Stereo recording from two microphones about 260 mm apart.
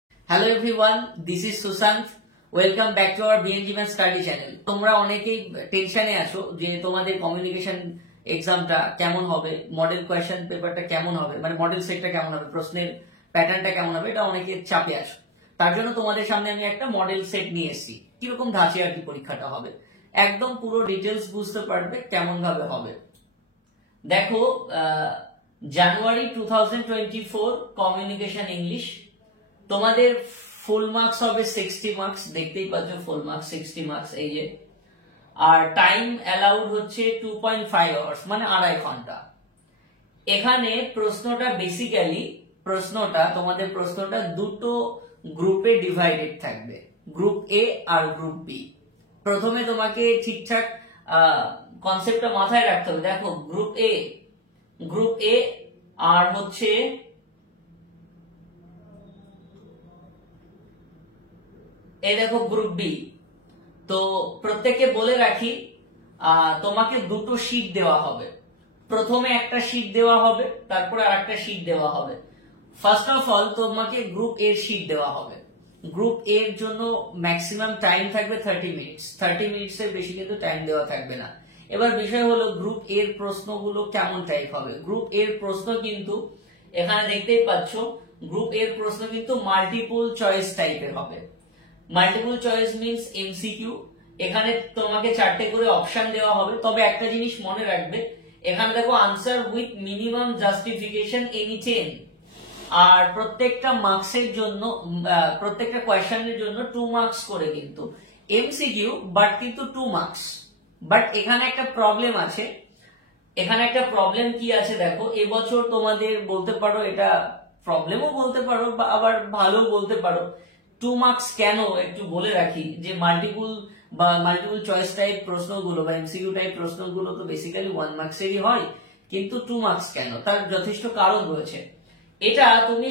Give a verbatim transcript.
Hello everyone, this is Sushant. Welcome back to our B N G Math Study channel. তোমরা অনেকেই টেনশনে আছো যে তোমাদের কমিউনিকেশন এক্সামটা কেমন হবে, মডেল কোয়েশ্চেন পেপারটা কেমন হবে, মানে মডেল সেটটা কেমন হবে, প্রশ্নের প্যাটার্নটা কেমন হবে, এটা অনেকে চাপে আছো। তার জন্য তোমাদের সামনে আমি একটা মডেল সেট নিয়ে এসেছি, কিরকম ধাঁচে আর কি পরীক্ষাটা হবে, একদম পুরো ডিটেলস বুঝতে পারবে কেমন ভাবে হবে। দেখো, জানুয়ারি two thousand twenty four communication English, তোমাদের ফুল মার্কস হবে সিক্সটি মার্কস, দেখতেই পাচ্ছ ফুল মার্কস সিক্সটি মার্কস এই যে, আর টাইম অ্যালাউড হচ্ছে টু পয়েন্ট ফাইভ আওয়ার্স মানে আড়াই ঘন্টা। এখানে প্রশ্নটা বেসিক্যালি প্রশ্নটা তোমাদের প্রশ্নটা দুটো গ্রুপে ডিভাইডেড থাকবে, গ্রুপ এ আর গ্রুপ বি। প্রথমে তোমাকে ঠিকঠাক কনসেপ্টটা মাথায় রাখতে হবে। দেখো, গ্রুপ এ গ্রুপ এ আর হচ্ছে এই দেখো গ্রুপ বি। তো প্রত্যেককে বলে রাখি, তোমাকে দুটো শীট দেওয়া হবে। প্রথমে একটা শীট দেওয়া হবে, তারপরে আর একটা শীট দেওয়া হবে। ফার্স্ট অফ অল তোমাকে গ্রুপ এর শীট দেওয়া হবে। গ্রুপ এর জন্য ম্যাক্সিমাম টাইম থাকবে থার্টি মিনিটস, থার্টি মিনিটস এর বেশি কিন্তু টাইম দেওয়া থাকবে না। এবার বিষয় হলো গ্রুপ এর প্রশ্নগুলো কেমন টাইপ হবে। গ্রুপ এর প্রশ্ন কিন্তু এখানে দেখতেই পাচ্ছ, গ্রুপ এর প্রশ্ন কিন্তু মাল্টিপল চয়েস টাইপের হবে। Multiple choice means MCQ. এখানে তোমাকে চারটে করে অপশন দেওয়া হবে, তবে একটা জিনিস মনে রাখবে, এখানে দেখো answer with minimum justification any ten, আর প্রত্যেকটা মার্কসের জন্য প্রত্যেকটা কোয়েশ্চেনের জন্য টু মার্কস করে, কিন্তু এমসিকিউ বাট কিন্তু টু মার্কস। বাট এখানে একটা প্রবলেম আছে, এখানে একটা প্রবলেম কি আছে দেখো, এবছর তোমাদের বলতে পারো এটা প্রবলেমও বলতে পারো বা আবার ভালো বলতে পারো। টু মার্কস কেন একটু বলে রাখি, যে মাল্টিপল বা মাল্টিপল চয়েস টাইপ প্রশ্নগুলো বা এমসিকিউ টাইপ প্রশ্নগুলো তো বেসিক্যালি ওয়ান মার্কসেরই হয়, কিন্তু টু মার্কস কেন, তার যথেষ্ট কারণ রয়েছে। এটা তুমি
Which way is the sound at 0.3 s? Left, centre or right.
Centre.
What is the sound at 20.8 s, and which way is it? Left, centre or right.
Speech, centre.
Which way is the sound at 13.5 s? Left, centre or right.
Centre.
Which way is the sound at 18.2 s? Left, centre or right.
Centre.